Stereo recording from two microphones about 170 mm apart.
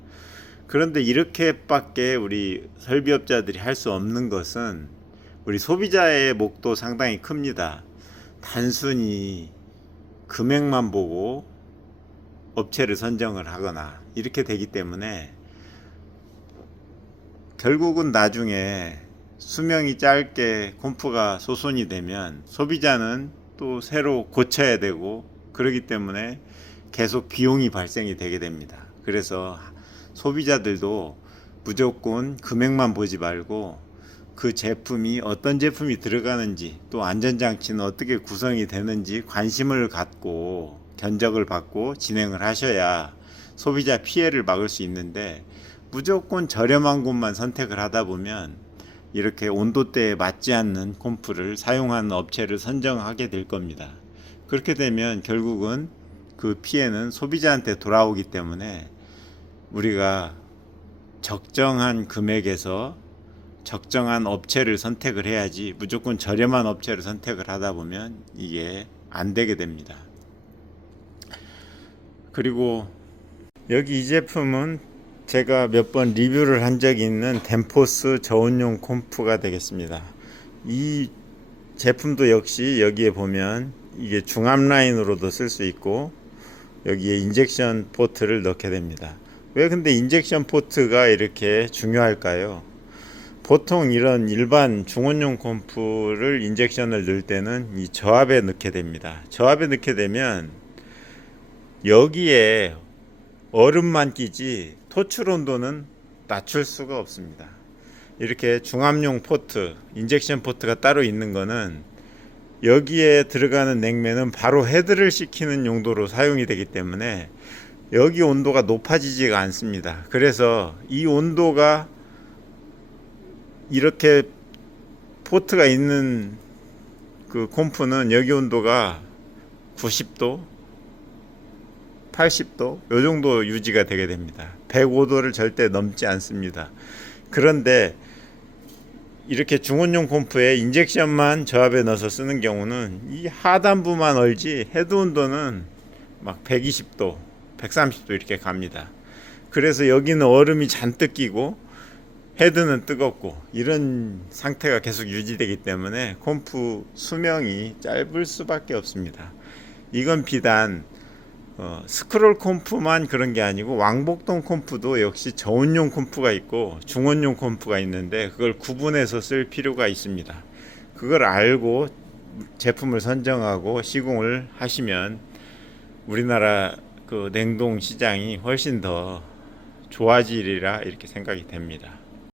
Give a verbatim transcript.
그런데 이렇게밖에 우리 설비업자들이 할 수 없는 것은 우리 소비자의 몫도 상당히 큽니다. 단순히 금액만 보고 업체를 선정을 하거나 이렇게 되기 때문에 결국은 나중에 수명이 짧게 콤프가 소손이 되면 소비자는 또 새로 고쳐야 되고 그렇기 때문에 계속 비용이 발생이 되게 됩니다. 그래서 소비자들도 무조건 금액만 보지 말고 그 제품이 어떤 제품이 들어가는지 또 안전장치는 어떻게 구성이 되는지 관심을 갖고 견적을 받고 진행을 하셔야 소비자 피해를 막을 수 있는데 무조건 저렴한 곳만 선택을 하다 보면 이렇게 온도대에 맞지 않는 콤프를 사용하는 업체를 선정하게 될 겁니다. 그렇게 되면 결국은 그 피해는 소비자한테 돌아오기 때문에 우리가 적정한 금액에서 적정한 업체를 선택을 해야지 무조건 저렴한 업체를 선택을 하다 보면 이게 안 되게 됩니다. 그리고 여기 이 제품은 제가 몇 번 리뷰를 한 적이 있는 덴포스 저온용 콤프가 되겠습니다. 이 제품도 역시 여기에 보면 이게 중압 라인으로도 쓸 수 있고 여기에 인젝션 포트를 넣게 됩니다. 왜 근데 인젝션 포트가 이렇게 중요할까요? 보통 이런 일반 중온용 콤프를 인젝션을 넣을 때는 이 저압에 넣게 됩니다. 저압에 넣게 되면 여기에 얼음만 끼지 토출 온도는 낮출 수가 없습니다. 이렇게 중압용 포트, 인젝션 포트가 따로 있는 거는 여기에 들어가는 냉매는 바로 헤드를 식히는 용도로 사용이 되기 때문에 여기 온도가 높아지지가 않습니다. 그래서 이 온도가 이렇게 포트가 있는 그 콤프는 여기 온도가 구십 도, 팔십 도 이 정도 유지가 되게 됩니다. 백오 도를 절대 넘지 않습니다. 그런데 이렇게 중온용 콤프에 인젝션만 저압에 넣어서 쓰는 경우는 이 하단부만 얼지 헤드 온도는 막 백이십 도, 백삼십 도 이렇게 갑니다. 그래서 여기는 얼음이 잔뜩 끼고 헤드는 뜨겁고 이런 상태가 계속 유지되기 때문에 콤프 수명이 짧을 수밖에 없습니다. 이건 비단 어, 스크롤 콤프만 그런 게 아니고 왕복동 콤프도 역시 저온용 콤프가 있고 중온용 콤프가 있는데 그걸 구분해서 쓸 필요가 있습니다. 그걸 알고 제품을 선정하고 시공을 하시면 우리나라 그 냉동 시장이 훨씬 더 좋아지리라 이렇게 생각이 됩니다.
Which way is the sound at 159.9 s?
10° left (ahead or behind).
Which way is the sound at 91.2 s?
15° left (ahead or behind).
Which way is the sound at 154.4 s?
10° left (ahead or behind).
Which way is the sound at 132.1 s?
20° left (ahead or behind).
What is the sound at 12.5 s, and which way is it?
A man's voice, 15° left (ahead or behind).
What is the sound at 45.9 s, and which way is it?
A man's voice, 25° left (ahead or behind).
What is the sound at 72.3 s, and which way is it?
A man's voice, 20° left (ahead or behind).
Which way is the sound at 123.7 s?
15° left (ahead or behind).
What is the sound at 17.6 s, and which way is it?
Speech, 25° left (ahead or behind).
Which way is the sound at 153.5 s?
25° left (ahead or behind).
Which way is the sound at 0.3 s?
10° left (ahead or behind).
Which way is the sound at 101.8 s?
10° left (ahead or behind).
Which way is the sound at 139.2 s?
5° left (ahead or behind).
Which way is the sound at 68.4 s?
25° left (ahead or behind).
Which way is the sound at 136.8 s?
15° left (ahead or behind).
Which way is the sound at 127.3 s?
15° left (ahead or behind).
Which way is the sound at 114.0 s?
15° left (ahead or behind).